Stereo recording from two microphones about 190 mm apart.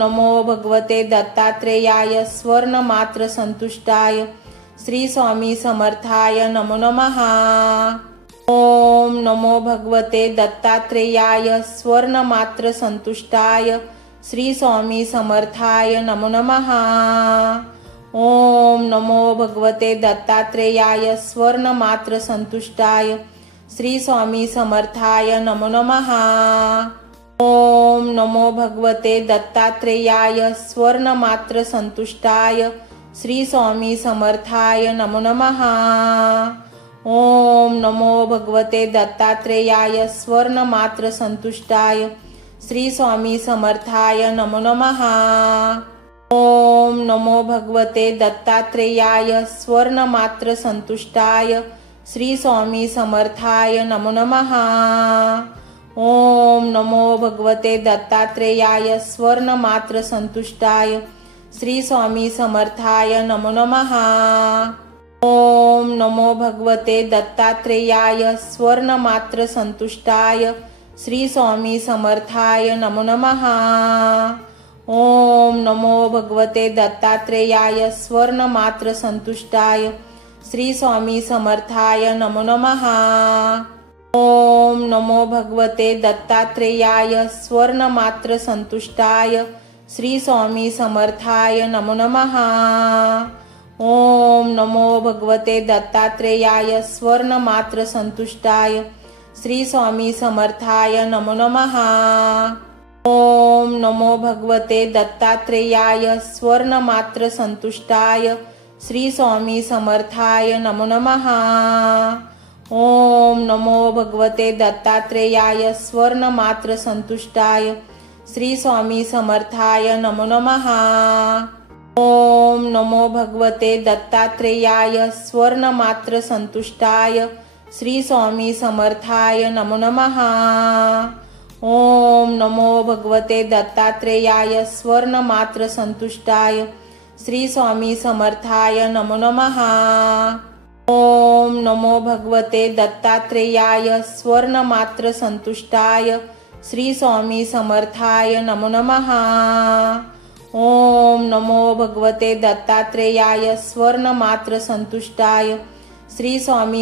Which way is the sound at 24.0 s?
35° right (ahead or behind).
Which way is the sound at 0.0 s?
40° right (ahead or behind).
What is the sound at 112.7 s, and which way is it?
Mantra, 35° right (ahead or behind).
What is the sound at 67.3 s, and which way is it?
Mantra, 35° right (ahead or behind).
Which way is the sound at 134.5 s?
35° right (ahead or behind).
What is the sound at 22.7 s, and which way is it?
A woman's voice, 40° right (ahead or behind).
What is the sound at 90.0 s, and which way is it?
Mantra, 35° right (ahead or behind).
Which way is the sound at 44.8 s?
40° right (ahead or behind).